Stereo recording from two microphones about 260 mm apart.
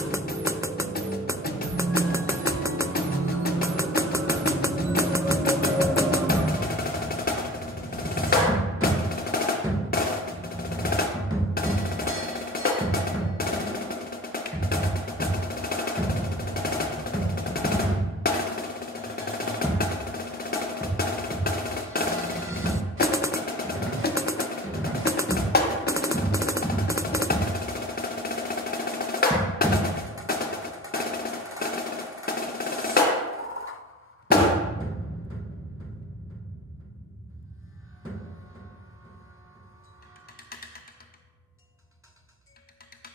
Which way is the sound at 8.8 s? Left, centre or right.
Left.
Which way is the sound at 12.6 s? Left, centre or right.
Left.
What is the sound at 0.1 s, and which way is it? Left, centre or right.
Music, centre.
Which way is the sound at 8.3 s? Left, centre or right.
Left.